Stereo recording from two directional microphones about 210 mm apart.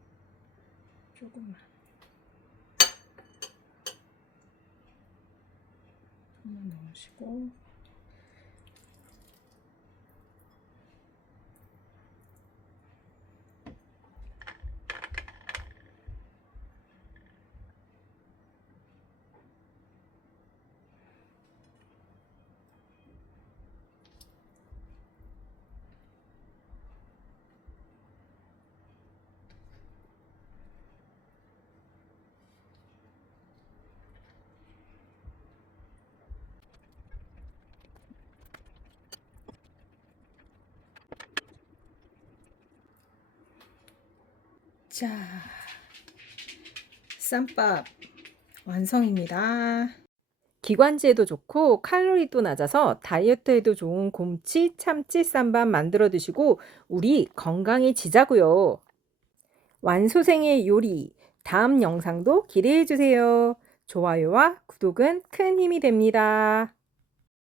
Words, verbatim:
조금만. 한번 넣으시고 자, 쌈밥 완성입니다. 기관지에도 좋고 칼로리도 낮아서 다이어트에도 좋은 곰치 참치 쌈밥 만들어 드시고 우리 건강해지자고요. 완소생의 요리, 다음 영상도 기대해 주세요. 좋아요와 구독은 큰 힘이 됩니다.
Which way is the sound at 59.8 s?
5° right (ahead or behind).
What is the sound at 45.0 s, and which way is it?
Music, 40° left (ahead or behind).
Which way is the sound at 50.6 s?
5° right (ahead or behind).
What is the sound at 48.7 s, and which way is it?
Speech, 45° left (ahead or behind).